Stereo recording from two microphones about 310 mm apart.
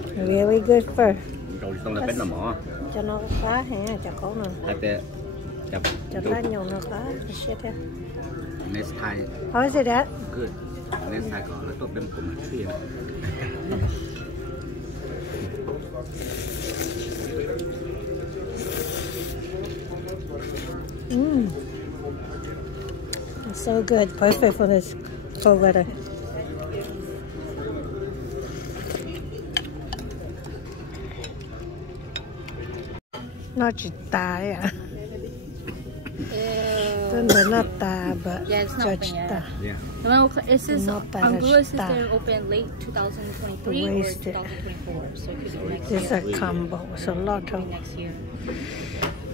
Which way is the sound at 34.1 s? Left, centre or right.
Centre.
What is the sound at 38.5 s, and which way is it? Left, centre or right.
A woman's voice, right.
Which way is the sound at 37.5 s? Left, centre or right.
Centre.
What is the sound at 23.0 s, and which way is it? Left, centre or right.
Speech, centre.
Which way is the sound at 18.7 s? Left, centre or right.
Left.